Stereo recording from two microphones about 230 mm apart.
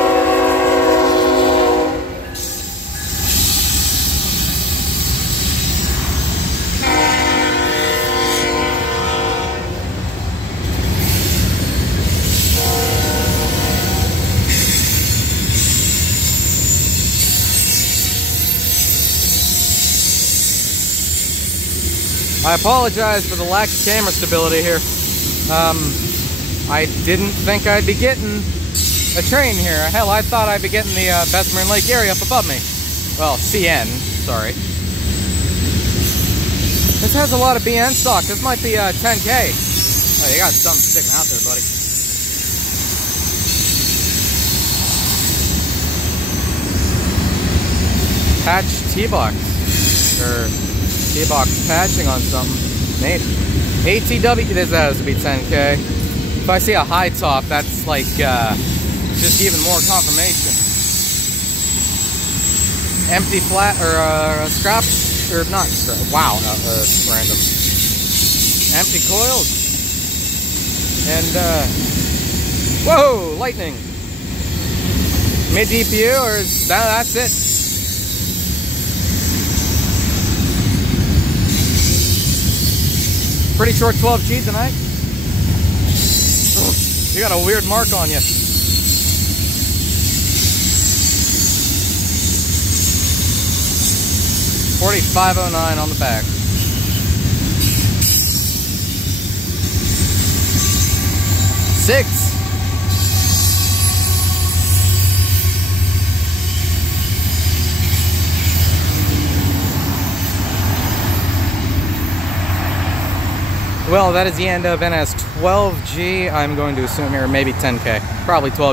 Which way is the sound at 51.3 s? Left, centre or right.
Centre.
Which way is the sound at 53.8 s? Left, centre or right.
Centre.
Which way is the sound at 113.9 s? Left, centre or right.
Centre.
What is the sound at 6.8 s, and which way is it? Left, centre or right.
Train, left.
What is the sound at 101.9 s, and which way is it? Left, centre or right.
Speech, centre.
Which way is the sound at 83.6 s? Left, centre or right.
Centre.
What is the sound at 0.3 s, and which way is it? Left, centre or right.
Train, centre.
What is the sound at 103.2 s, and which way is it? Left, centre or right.
Vehicle, centre.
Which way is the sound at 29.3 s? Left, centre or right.
Centre.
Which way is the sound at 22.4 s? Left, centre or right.
Centre.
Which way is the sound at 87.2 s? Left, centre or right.
Centre.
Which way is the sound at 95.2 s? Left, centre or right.
Centre.